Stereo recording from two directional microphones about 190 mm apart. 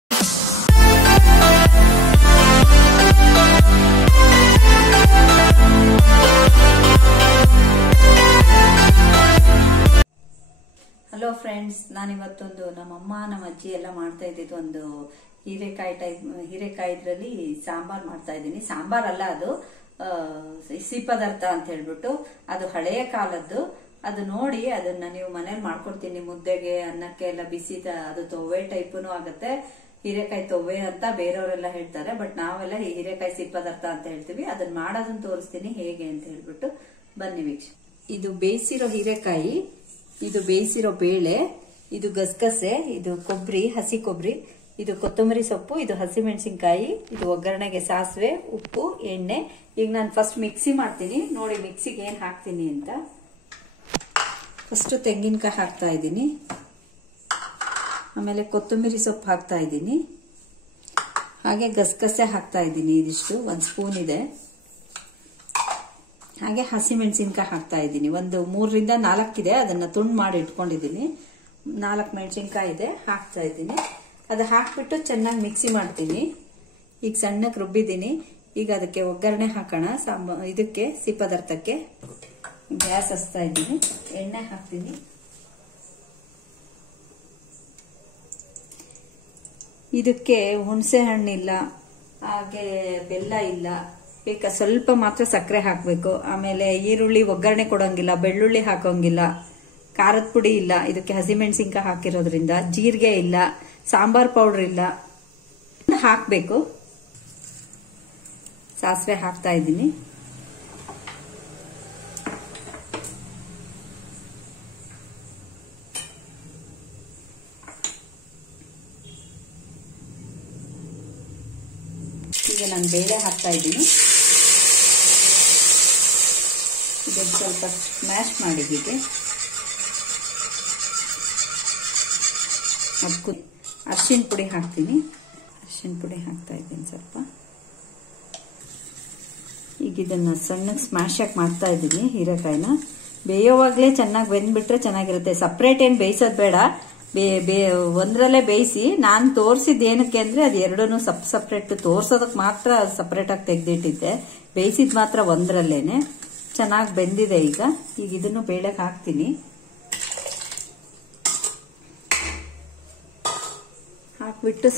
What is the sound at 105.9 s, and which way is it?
A woman's voice, 65° left (ahead or behind).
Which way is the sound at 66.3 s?
50° right (ahead or behind).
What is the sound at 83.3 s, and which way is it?
Speech, 45° left (ahead or behind).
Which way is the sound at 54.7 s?
50° right (ahead or behind).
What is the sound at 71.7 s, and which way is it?
Speech, 55° right (ahead or behind).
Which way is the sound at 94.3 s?
55° left (ahead or behind).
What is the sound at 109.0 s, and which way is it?
A woman's voice, 50° left (ahead or behind).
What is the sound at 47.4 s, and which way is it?
A woman's voice, 40° right (ahead or behind).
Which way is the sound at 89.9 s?
40° left (ahead or behind).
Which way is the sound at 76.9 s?
55° right (ahead or behind).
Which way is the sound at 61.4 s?
45° right (ahead or behind).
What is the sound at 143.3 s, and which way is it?
Speech, 30° left (ahead or behind).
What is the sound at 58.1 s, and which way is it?
A woman's voice, 55° right (ahead or behind).